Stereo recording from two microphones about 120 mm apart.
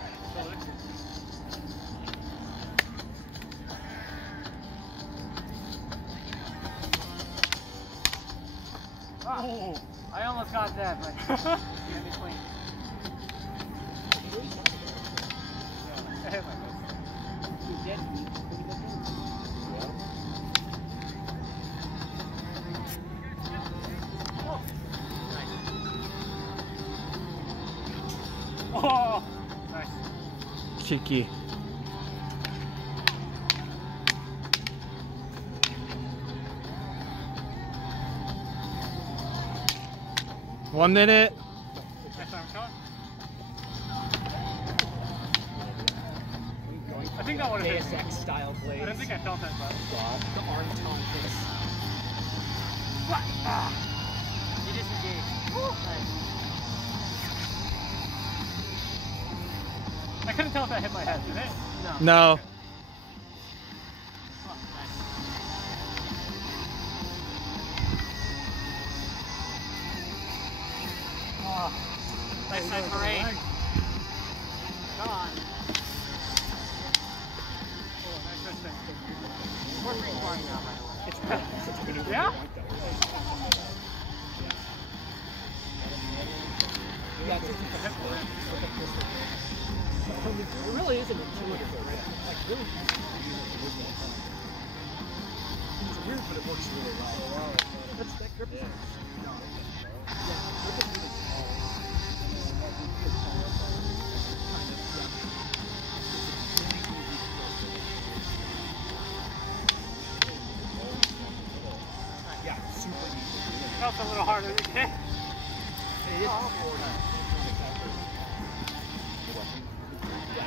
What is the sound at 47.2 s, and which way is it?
Speech, 15° left (ahead or behind).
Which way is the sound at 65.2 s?
25° right (ahead or behind).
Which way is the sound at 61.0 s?
Centre (ahead or behind).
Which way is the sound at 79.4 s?
25° right (ahead or behind).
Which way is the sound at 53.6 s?
30° right (ahead or behind).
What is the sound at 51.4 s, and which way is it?
Music, 20° right (ahead or behind).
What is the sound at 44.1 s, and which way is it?
Music, 15° right (ahead or behind).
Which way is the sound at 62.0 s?
55° right (ahead or behind).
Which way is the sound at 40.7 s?
55° right (ahead or behind).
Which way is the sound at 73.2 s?
35° right (ahead or behind).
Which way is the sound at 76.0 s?
25° right (ahead or behind).